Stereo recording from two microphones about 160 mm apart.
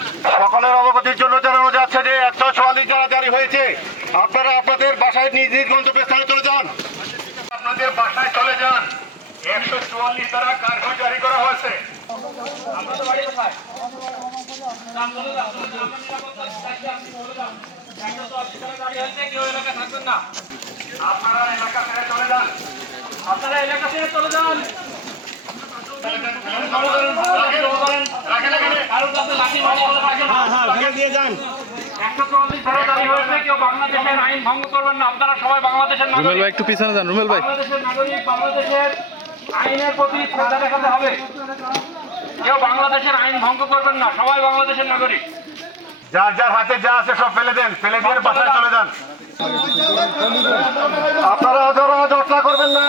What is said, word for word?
সকলের অবগতির জন্য জানানো যাচ্ছে যে একশো চুয়াল্লিশ যারা জারি হয়েছে, আপনারা আপনাদের বাসায় নিজ নিজ গন্তব্যস্থানে চলে যান, আপনাদের বাসায় চলে যান। একশো চুয়াল্লিশ দ্বারা কার্যক্রম জারি করা হয়েছে। আপনারা এলাকা ছেড়ে চলে যান, আপনারা এলাকা ছেড়ে চলে যান। বাংলাদেশের আইন ভঙ্গ করবেন না, আপনারা সবাই বাংলাদেশের নাগরিক। একটু পিছনে যান রুমেল ভাই। বাংলাদেশের নাগরিক, বাংলাদেশের আইনের প্রতি শ্রদ্ধা দেখাতে হবে। কেউ বাংলাদেশের আইন ভঙ্গ করবেন না, সবাই বাংলাদেশের নাগরিক। যার যার হাতে যা আছে সব ফেলে দেন, ফেলে দিয়ে বাসায় চলে যান। আপনারা যারা চর্চা করবেন না।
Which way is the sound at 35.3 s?
30° left (ahead or behind).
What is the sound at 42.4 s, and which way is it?
A man's voice, 25° left (ahead or behind).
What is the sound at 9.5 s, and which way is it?
Clip-clop, 15° left (ahead or behind).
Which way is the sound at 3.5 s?
60° left (ahead or behind).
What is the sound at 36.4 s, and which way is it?
Speech, 15° right (ahead or behind).